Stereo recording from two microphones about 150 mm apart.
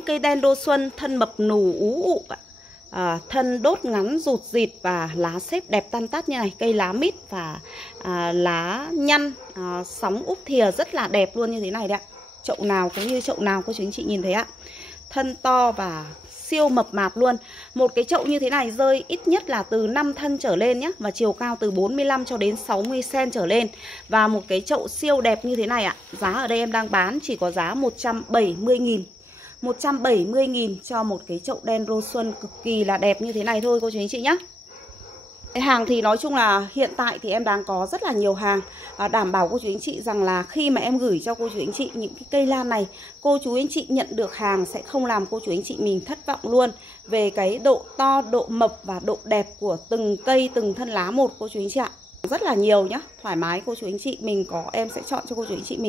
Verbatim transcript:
Cây đen đô xuân thân mập nù ú ụ, à, thân đốt ngắn rụt rịt và lá xếp đẹp tan tát như này. Cây lá mít và à, lá nhăn, à, sóng úp thìa rất là đẹp luôn như thế này đấy ạ. Chậu nào cũng như chậu nào cô chú anh chị nhìn thấy ạ. Thân to và siêu mập mạp luôn. Một cái chậu như thế này rơi ít nhất là từ năm thân trở lên nhé. Và chiều cao từ bốn mươi lăm cho đến sáu mươi xăng-ti-mét trở lên. Và một cái chậu siêu đẹp như thế này ạ. Giá ở đây em đang bán chỉ có giá một trăm bảy mươi nghìn. một trăm bảy mươi nghìn cho một cái chậu đen đô xuân cực kỳ là đẹp như thế này thôi cô chú anh chị nhé. Hàng thì nói chung là hiện tại thì em đang có rất là nhiều hàng, à, đảm bảo cô chú anh chị rằng là khi mà em gửi cho cô chú anh chị những cái cây lan này, cô chú anh chị nhận được hàng sẽ không làm cô chú anh chị mình thất vọng luôn về cái độ to, độ mập và độ đẹp của từng cây, từng thân lá một cô chú anh chị ạ. Rất là nhiều nhá, thoải mái cô chú anh chị mình có em sẽ chọn cho cô chú anh chị mình.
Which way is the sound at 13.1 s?
5° right (ahead or behind).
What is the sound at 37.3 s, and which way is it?
A woman's voice, 15° right (ahead or behind).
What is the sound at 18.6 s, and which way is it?
A woman's voice, 10° right (ahead or behind).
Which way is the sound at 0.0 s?
Centre (ahead or behind).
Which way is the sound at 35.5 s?
Centre (ahead or behind).